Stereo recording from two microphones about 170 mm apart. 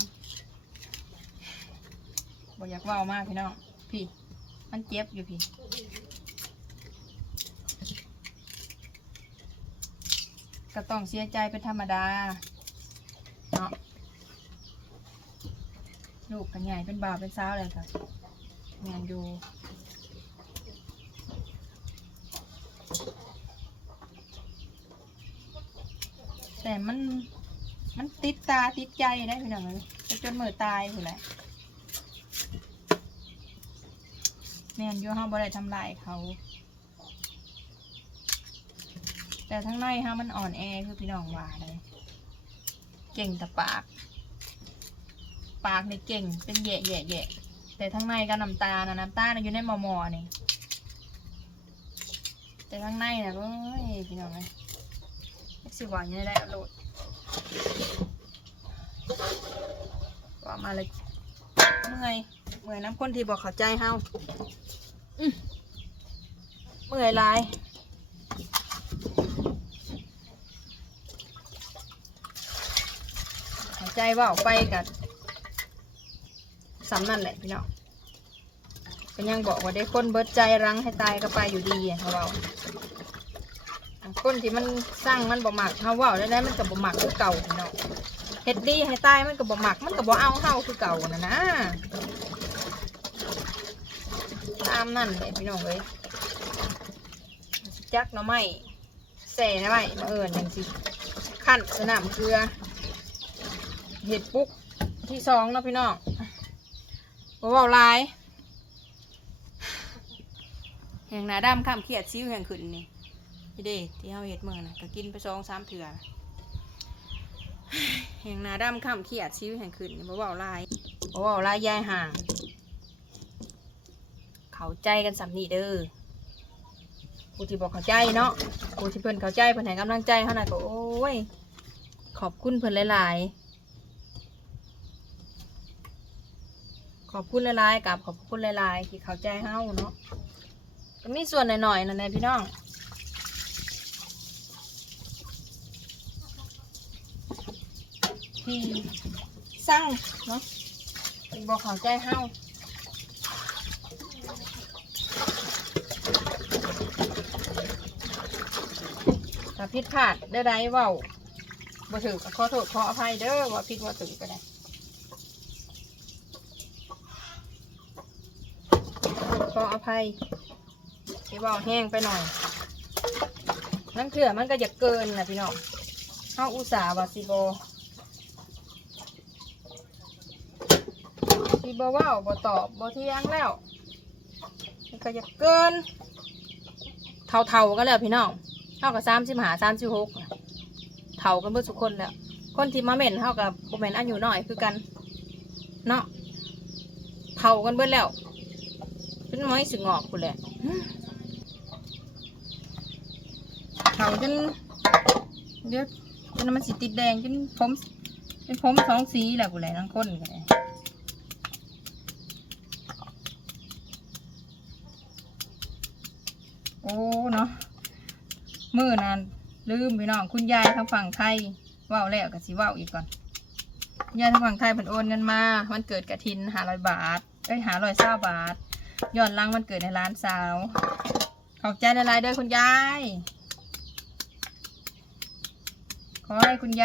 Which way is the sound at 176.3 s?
Centre (ahead or behind).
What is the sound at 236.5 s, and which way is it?
Speech, 5° right (ahead or behind).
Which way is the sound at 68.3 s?
15° left (ahead or behind).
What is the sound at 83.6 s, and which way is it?
Chicken, 20° left (ahead or behind).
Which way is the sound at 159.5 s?
Centre (ahead or behind).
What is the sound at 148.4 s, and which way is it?
Speech, 5° left (ahead or behind).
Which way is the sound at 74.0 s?
5° left (ahead or behind).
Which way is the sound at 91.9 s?
20° left (ahead or behind).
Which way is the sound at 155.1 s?
20° left (ahead or behind).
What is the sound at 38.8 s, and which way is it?
Speech, 10° right (ahead or behind).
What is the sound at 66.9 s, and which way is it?
Speech, 10° right (ahead or behind).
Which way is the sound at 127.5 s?
10° right (ahead or behind).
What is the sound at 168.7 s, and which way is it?
Bird, 15° left (ahead or behind).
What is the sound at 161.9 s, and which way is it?
Speech, 5° left (ahead or behind).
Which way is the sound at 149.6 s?
25° right (ahead or behind).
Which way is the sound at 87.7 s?
25° left (ahead or behind).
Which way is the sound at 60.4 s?
10° left (ahead or behind).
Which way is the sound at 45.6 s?
5° right (ahead or behind).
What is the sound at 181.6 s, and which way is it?
Speech, centre (ahead or behind).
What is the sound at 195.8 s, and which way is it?
Speech, 20° right (ahead or behind).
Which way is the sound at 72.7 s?
20° left (ahead or behind).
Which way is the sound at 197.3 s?
10° right (ahead or behind).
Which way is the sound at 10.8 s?
5° right (ahead or behind).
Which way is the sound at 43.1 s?
5° right (ahead or behind).